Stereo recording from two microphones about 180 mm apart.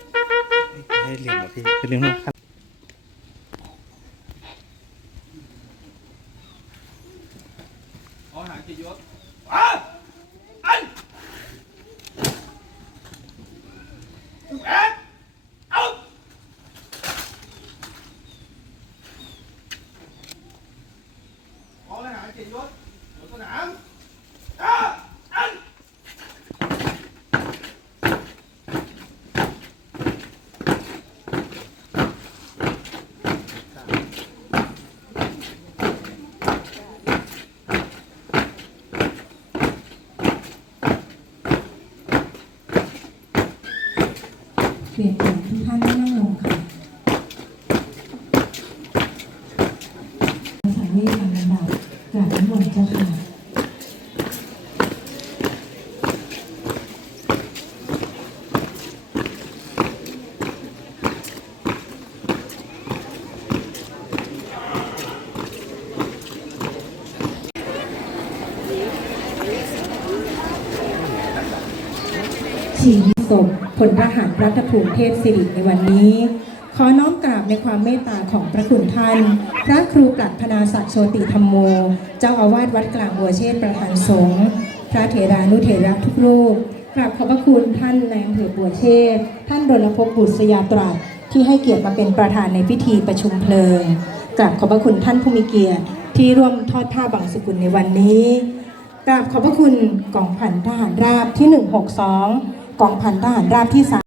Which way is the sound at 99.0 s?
65° right (ahead or behind).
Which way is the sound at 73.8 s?
60° left (ahead or behind).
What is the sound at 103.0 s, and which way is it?
A woman's voice, 15° left (ahead or behind).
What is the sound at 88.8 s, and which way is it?
A woman's voice, 55° left (ahead or behind).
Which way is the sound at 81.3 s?
50° left (ahead or behind).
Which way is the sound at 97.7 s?
75° right (ahead or behind).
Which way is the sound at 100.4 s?
30° right (ahead or behind).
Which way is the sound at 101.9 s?
5° left (ahead or behind).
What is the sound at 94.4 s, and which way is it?
A woman's voice, 25° right (ahead or behind).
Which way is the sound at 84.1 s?
55° left (ahead or behind).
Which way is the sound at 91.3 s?
25° left (ahead or behind).